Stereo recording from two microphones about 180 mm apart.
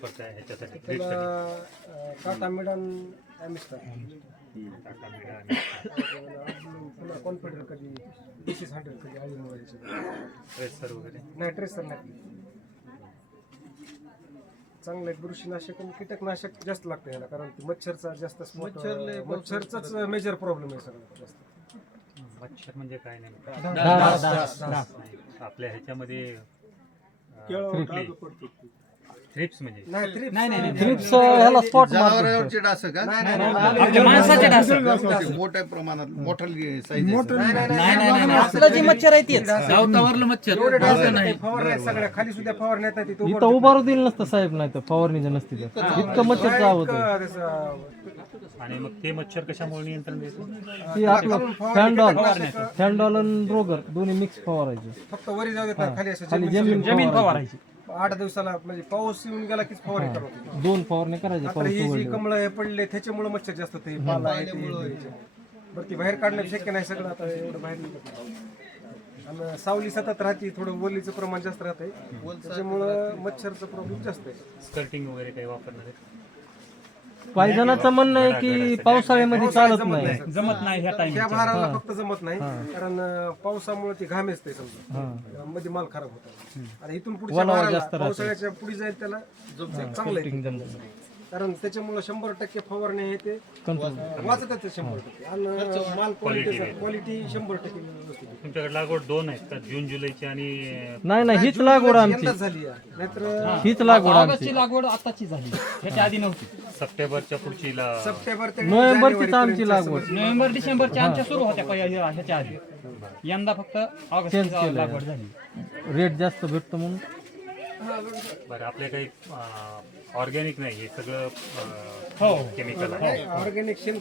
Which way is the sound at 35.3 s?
60° right (ahead or behind).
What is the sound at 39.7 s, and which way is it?
Speech, 50° left (ahead or behind).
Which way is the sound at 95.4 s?
55° left (ahead or behind).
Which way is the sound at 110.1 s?
45° left (ahead or behind).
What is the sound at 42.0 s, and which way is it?
A man's voice, 10° left (ahead or behind).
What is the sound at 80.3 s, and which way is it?
A man's voice, 40° left (ahead or behind).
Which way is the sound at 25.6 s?
15° right (ahead or behind).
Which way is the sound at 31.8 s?
60° right (ahead or behind).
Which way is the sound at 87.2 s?
5° left (ahead or behind).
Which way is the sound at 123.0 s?
50° left (ahead or behind).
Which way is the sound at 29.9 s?
25° left (ahead or behind).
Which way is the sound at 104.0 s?
50° left (ahead or behind).